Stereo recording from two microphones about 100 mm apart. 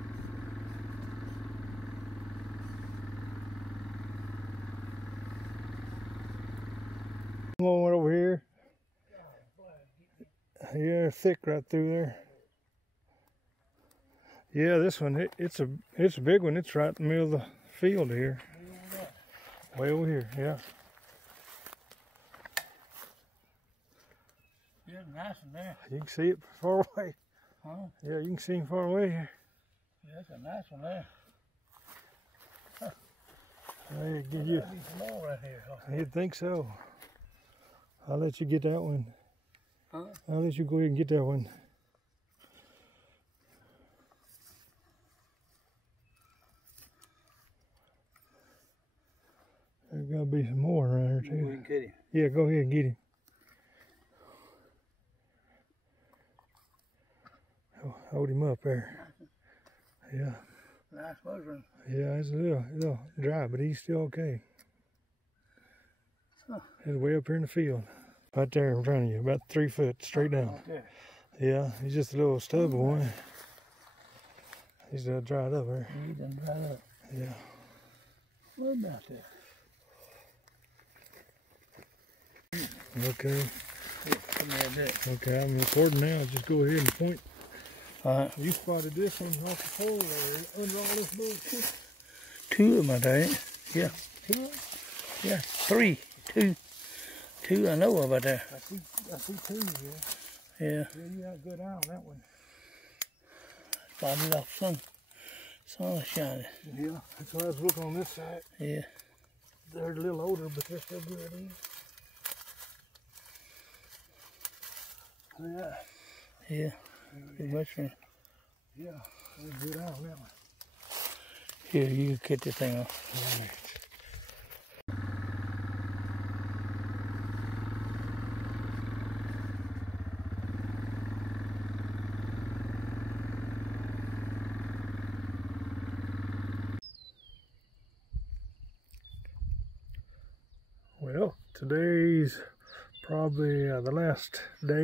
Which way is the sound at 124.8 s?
Centre (ahead or behind).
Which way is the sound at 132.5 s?
10° left (ahead or behind).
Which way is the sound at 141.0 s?
30° right (ahead or behind).